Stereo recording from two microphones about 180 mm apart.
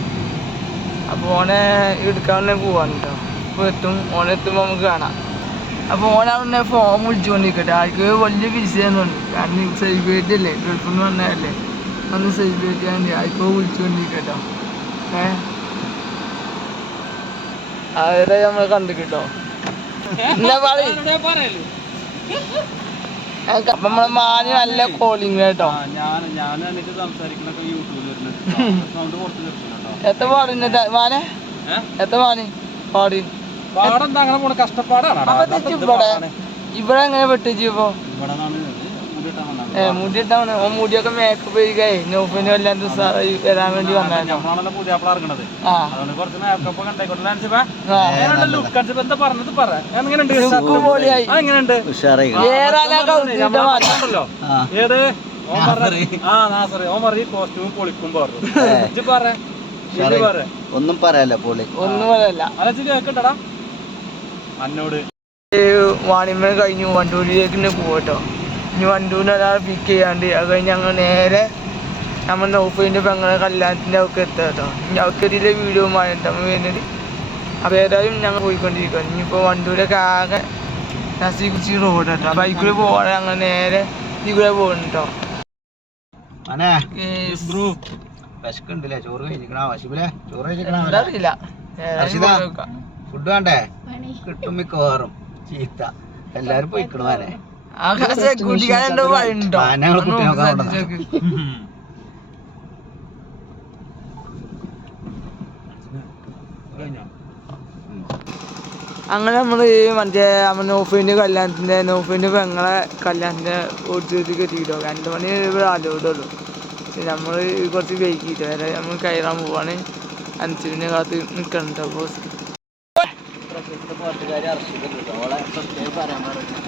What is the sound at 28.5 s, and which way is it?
Speech, 5° left (ahead or behind).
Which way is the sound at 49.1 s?
20° left (ahead or behind).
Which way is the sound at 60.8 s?
65° left (ahead or behind).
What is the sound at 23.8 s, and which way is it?
Speech, 5° left (ahead or behind).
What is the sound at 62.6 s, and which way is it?
Speech, 25° left (ahead or behind).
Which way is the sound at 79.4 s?
15° left (ahead or behind).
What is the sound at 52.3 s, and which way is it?
Speech, 10° left (ahead or behind).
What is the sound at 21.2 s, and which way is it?
Speech, 40° left (ahead or behind).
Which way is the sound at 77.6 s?
10° left (ahead or behind).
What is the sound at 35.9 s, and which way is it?
Speech, 5° left (ahead or behind).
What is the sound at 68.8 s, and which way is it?
Speech, 10° left (ahead or behind).